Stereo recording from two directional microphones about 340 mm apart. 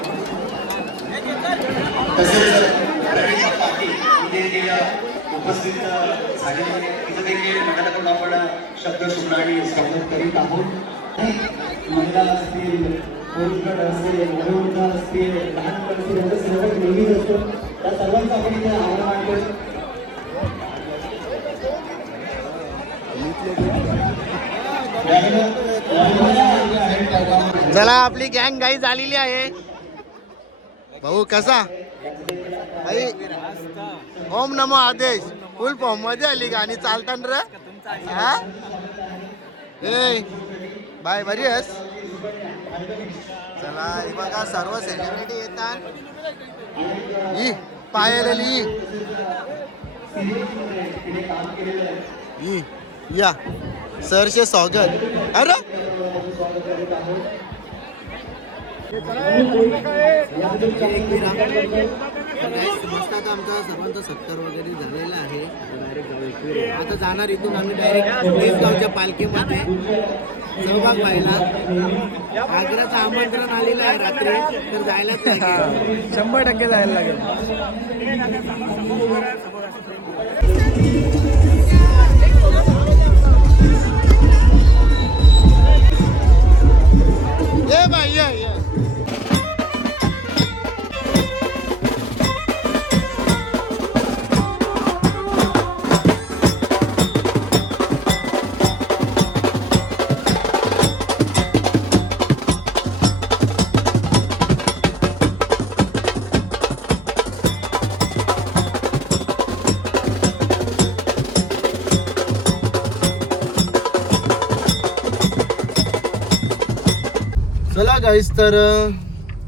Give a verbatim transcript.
तसेच प्रवीण पाटील इथे देखील उपस्थित झालेले इथे देखील मनातून आपण शब्द सुनाणी स्वागत करीत आहोत। महिला असतील, पुरुष गट असतील, वयोवृद्ध असतील, लहान मुलं असतील, यांचा सहभाग नेहमीच असतो। त्या सर्वांचा आपण इथे आभार मानतो। चला आपली गँग गाईज आलेली आहे। भाऊ कसा भाई? ओम नमो आदेश फुल फॉर्म मध्ये आली गाणी चालताना रे। हा ए बाय बरी आहेस? चला हे बघा सर्व सेलिब्रिटी येतात। ही पायलेली ही या सरचे स्वागत। अरे मस्त आता आमचा सर्वांचा सत्कार वगैरे झालेला आहे। डायरेक्ट आता जाणार इथून आम्ही डायरेक्ट देशगावच्या पालखीमध्ये सहभाग व्हायला। आग्र्याचं आमंत्रण आलेलं आहे रात्री, तर जायलाच लागेल, शंभर टक्के जायला लागेल। ये भाई ये ये चला गाईस, तर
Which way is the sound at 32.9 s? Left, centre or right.
Centre.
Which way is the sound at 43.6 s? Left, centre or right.
Centre.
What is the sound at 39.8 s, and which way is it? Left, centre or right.
Speech, centre.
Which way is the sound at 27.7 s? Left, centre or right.
Centre.